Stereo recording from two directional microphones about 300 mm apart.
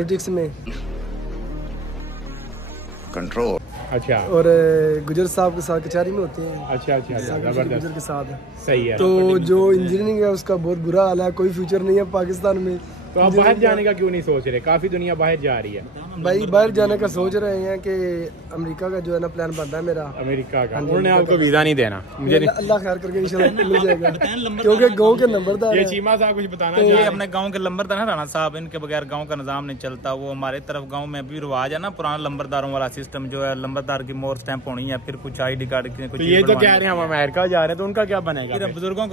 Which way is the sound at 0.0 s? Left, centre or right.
Centre.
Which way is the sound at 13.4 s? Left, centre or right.
Right.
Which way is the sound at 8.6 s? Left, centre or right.
Right.